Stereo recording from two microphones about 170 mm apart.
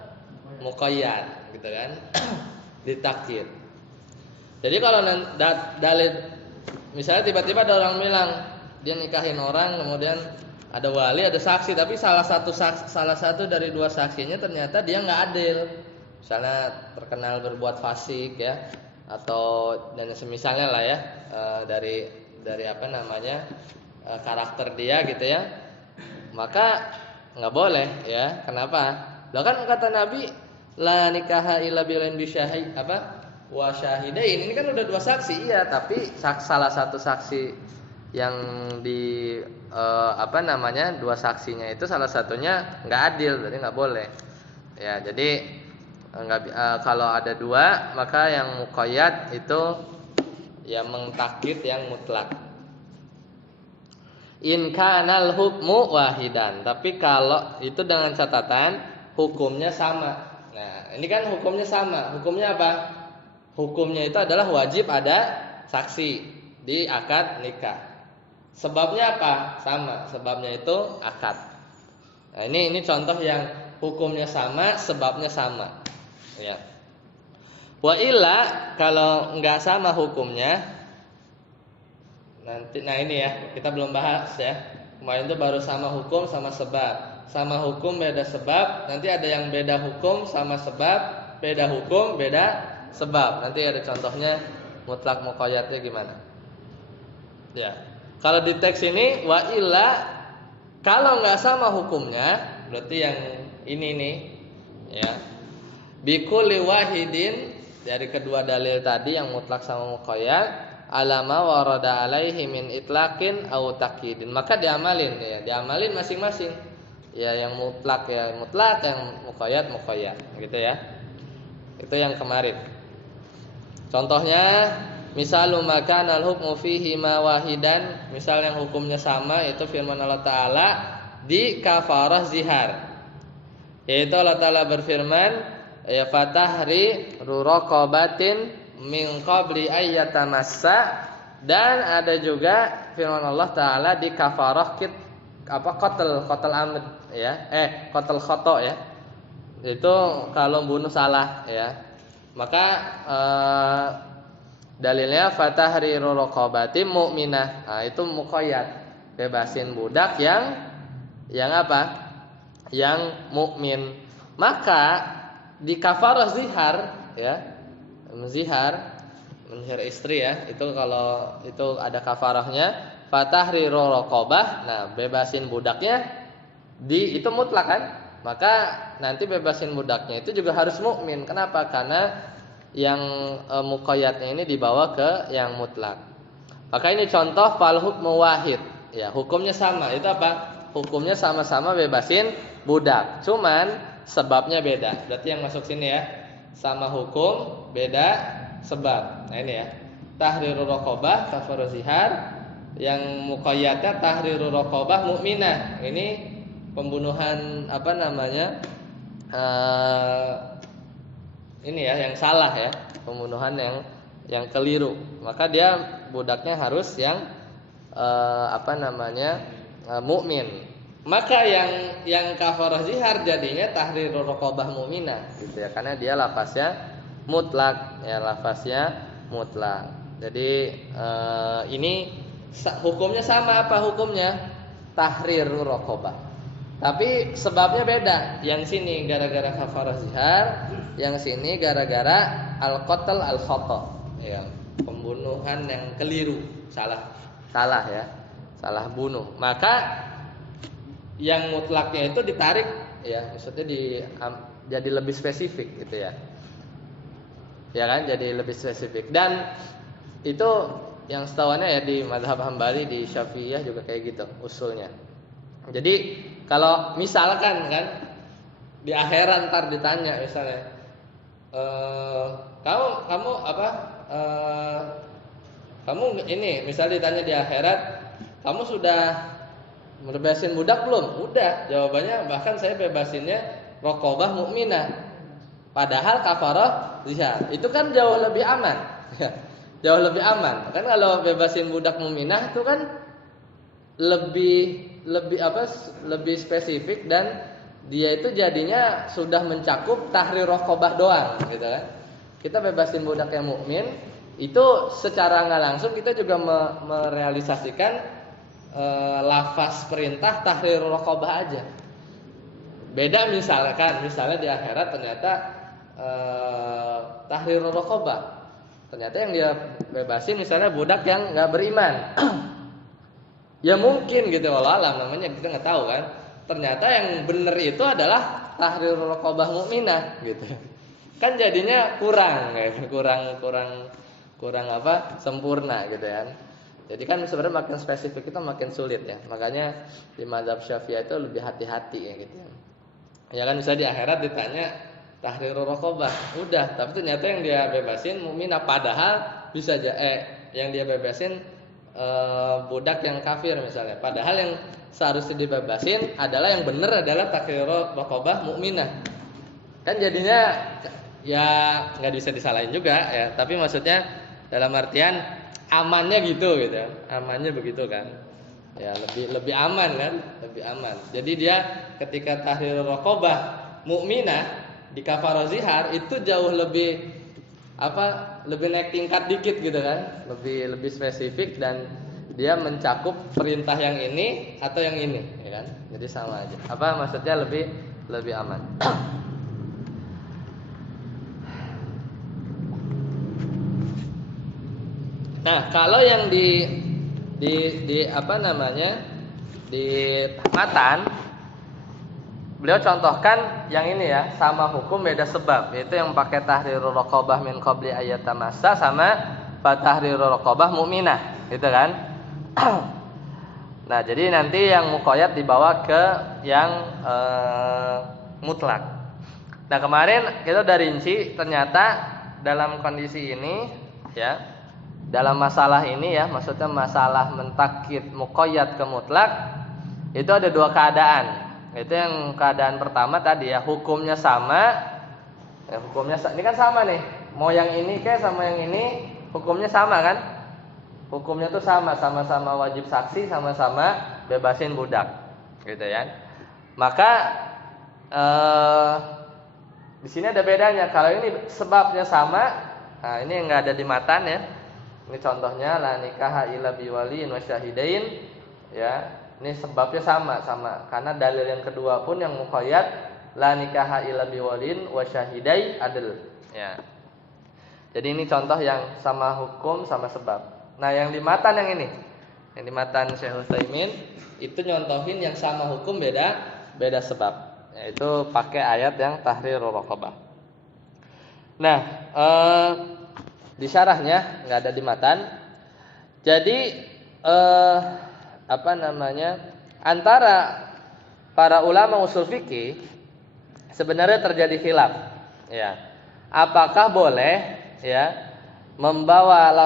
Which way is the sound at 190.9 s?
30° left (ahead or behind).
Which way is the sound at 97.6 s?
30° left (ahead or behind).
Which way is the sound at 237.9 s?
25° left (ahead or behind).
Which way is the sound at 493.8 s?
5° right (ahead or behind).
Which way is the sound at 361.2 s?
35° left (ahead or behind).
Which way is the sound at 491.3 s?
Centre (ahead or behind).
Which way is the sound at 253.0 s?
30° left (ahead or behind).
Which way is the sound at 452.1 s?
5° left (ahead or behind).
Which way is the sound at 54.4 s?
25° left (ahead or behind).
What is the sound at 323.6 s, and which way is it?
A man's voice, 30° left (ahead or behind).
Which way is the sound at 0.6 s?
40° left (ahead or behind).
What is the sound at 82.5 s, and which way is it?
A man's voice, 45° left (ahead or behind).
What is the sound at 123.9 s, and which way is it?
A man's voice, 35° left (ahead or behind).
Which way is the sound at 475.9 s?
40° left (ahead or behind).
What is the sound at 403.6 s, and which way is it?
A man's voice, 10° left (ahead or behind).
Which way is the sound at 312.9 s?
35° left (ahead or behind).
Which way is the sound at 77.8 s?
30° left (ahead or behind).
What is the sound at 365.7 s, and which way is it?
A man's voice, 40° left (ahead or behind).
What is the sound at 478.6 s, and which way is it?
Mantra, centre (ahead or behind).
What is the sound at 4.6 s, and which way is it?
A man's voice, 35° left (ahead or behind).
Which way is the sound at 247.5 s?
20° left (ahead or behind).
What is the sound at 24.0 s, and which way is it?
Mantra, 45° left (ahead or behind).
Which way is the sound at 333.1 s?
40° left (ahead or behind).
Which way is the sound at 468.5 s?
5° left (ahead or behind).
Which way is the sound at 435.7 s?
15° left (ahead or behind).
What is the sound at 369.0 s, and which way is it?
A man's voice, 35° left (ahead or behind).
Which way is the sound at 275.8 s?
35° left (ahead or behind).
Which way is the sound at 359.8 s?
20° left (ahead or behind).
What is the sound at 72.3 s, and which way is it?
A man's voice, 35° left (ahead or behind).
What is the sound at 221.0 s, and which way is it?
A man's voice, 40° left (ahead or behind).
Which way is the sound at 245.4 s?
50° left (ahead or behind).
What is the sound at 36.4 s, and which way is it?
A man's voice, 25° left (ahead or behind).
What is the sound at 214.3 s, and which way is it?
A man's voice, 35° left (ahead or behind).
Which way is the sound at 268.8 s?
40° left (ahead or behind).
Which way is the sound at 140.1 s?
15° left (ahead or behind).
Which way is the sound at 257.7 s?
25° left (ahead or behind).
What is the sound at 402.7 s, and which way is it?
Speech, 5° right (ahead or behind).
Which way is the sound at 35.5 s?
30° left (ahead or behind).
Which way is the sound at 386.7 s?
10° left (ahead or behind).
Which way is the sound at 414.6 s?
15° right (ahead or behind).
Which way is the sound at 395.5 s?
35° left (ahead or behind).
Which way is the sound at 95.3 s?
30° left (ahead or behind).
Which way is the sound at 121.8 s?
35° left (ahead or behind).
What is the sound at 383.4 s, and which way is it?
A man's voice, 40° left (ahead or behind).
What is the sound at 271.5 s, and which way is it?
A man's voice, 40° left (ahead or behind).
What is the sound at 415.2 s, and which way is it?
A man's voice, 5° right (ahead or behind).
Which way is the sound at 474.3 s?
40° left (ahead or behind).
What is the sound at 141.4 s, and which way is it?
A man's voice, 30° left (ahead or behind).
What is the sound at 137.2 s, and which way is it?
A man's voice, 20° left (ahead or behind).